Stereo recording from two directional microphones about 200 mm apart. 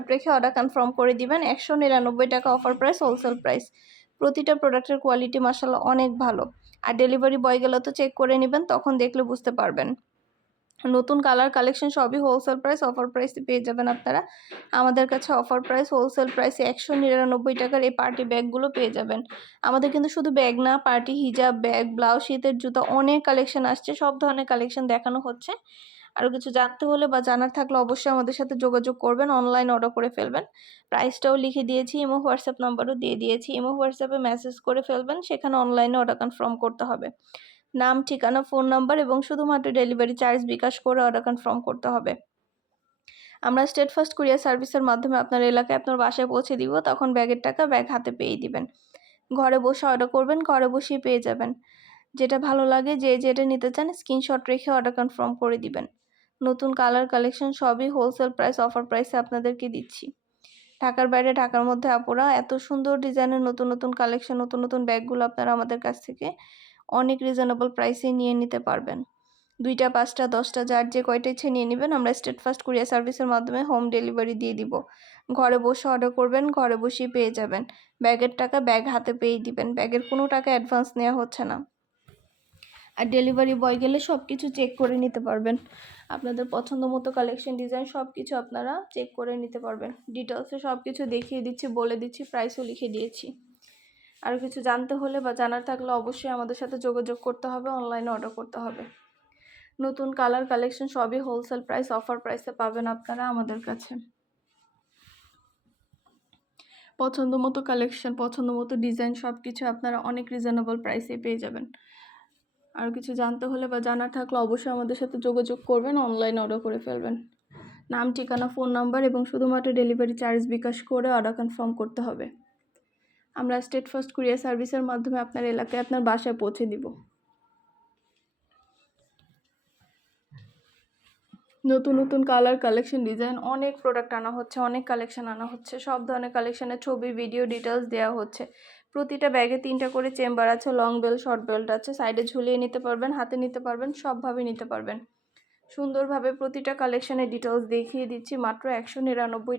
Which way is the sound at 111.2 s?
35° right (ahead or behind).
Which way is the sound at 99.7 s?
Centre (ahead or behind).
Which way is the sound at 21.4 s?
25° right (ahead or behind).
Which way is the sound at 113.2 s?
35° right (ahead or behind).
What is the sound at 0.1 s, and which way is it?
Speech, 20° right (ahead or behind).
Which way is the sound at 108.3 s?
5° left (ahead or behind).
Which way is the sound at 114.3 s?
20° left (ahead or behind).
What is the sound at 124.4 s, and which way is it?
Speech, 15° left (ahead or behind).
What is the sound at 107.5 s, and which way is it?
Speech, 25° right (ahead or behind).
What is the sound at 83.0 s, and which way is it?
A woman's voice, 40° right (ahead or behind).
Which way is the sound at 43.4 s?
20° right (ahead or behind).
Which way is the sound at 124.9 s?
Centre (ahead or behind).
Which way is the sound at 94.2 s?
10° right (ahead or behind).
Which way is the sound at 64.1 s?
20° right (ahead or behind).